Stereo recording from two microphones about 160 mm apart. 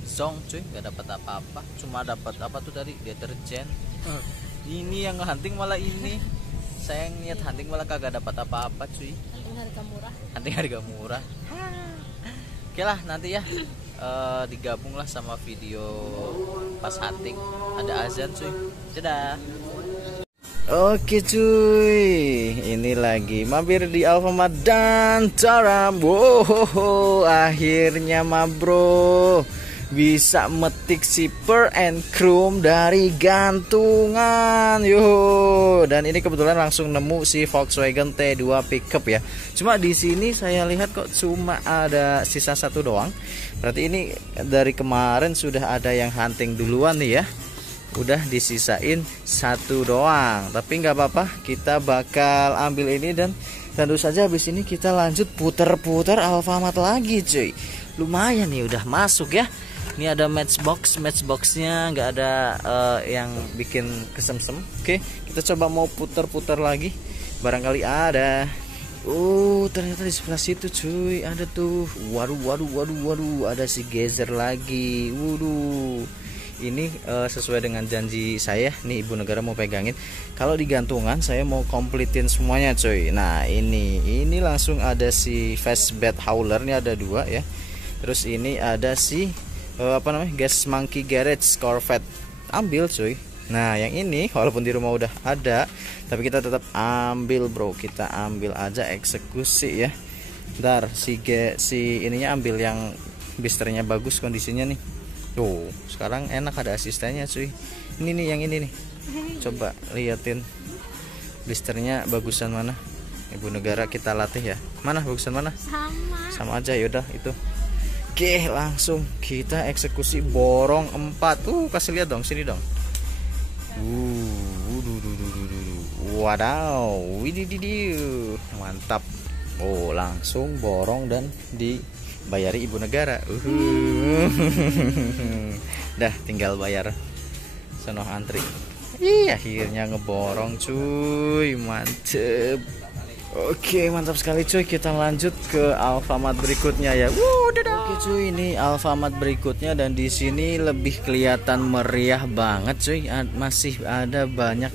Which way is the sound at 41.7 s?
25° right (ahead or behind).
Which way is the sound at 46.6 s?
10° right (ahead or behind).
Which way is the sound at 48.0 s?
5° left (ahead or behind).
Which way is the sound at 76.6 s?
5° left (ahead or behind).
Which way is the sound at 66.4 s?
5° right (ahead or behind).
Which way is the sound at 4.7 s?
5° right (ahead or behind).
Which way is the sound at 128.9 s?
Centre (ahead or behind).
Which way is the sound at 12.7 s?
5° right (ahead or behind).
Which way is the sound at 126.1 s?
Centre (ahead or behind).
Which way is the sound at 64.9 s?
Centre (ahead or behind).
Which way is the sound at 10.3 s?
10° right (ahead or behind).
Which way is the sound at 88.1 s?
Centre (ahead or behind).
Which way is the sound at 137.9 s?
Centre (ahead or behind).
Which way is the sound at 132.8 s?
5° right (ahead or behind).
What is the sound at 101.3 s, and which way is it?
Speech, 25° right (ahead or behind).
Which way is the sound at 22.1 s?
Centre (ahead or behind).